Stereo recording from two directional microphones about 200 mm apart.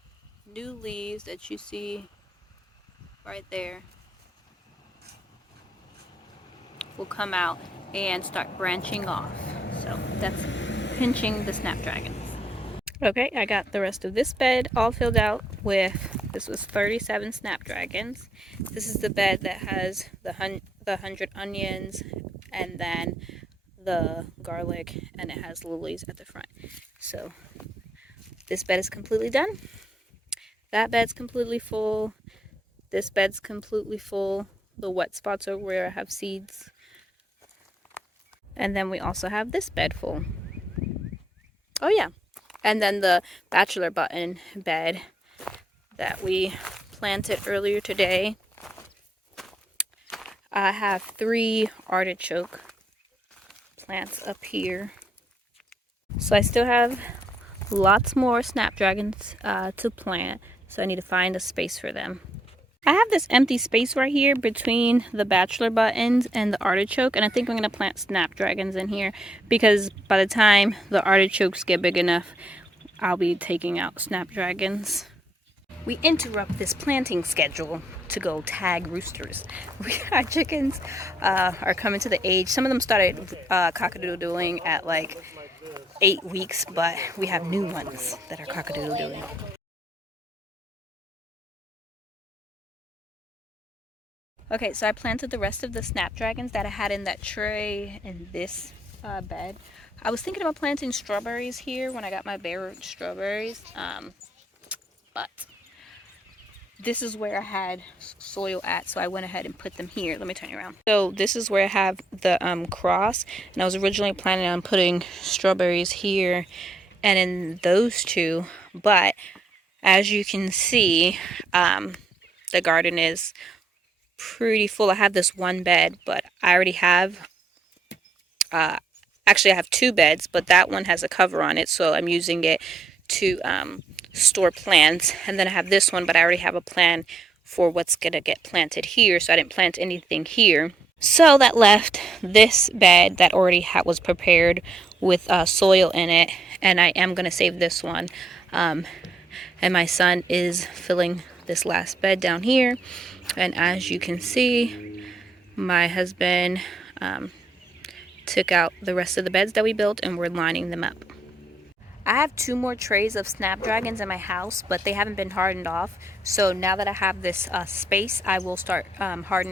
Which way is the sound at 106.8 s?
5° left (ahead or behind).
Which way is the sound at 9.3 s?
65° left (ahead or behind).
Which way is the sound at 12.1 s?
30° left (ahead or behind).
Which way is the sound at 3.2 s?
5° left (ahead or behind).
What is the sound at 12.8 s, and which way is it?
Speech, 5° right (ahead or behind).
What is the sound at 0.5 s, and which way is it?
Speech, 5° left (ahead or behind).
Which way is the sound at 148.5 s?
Centre (ahead or behind).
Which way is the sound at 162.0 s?
10° right (ahead or behind).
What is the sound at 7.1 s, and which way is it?
Speech, 5° left (ahead or behind).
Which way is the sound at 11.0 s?
5° left (ahead or behind).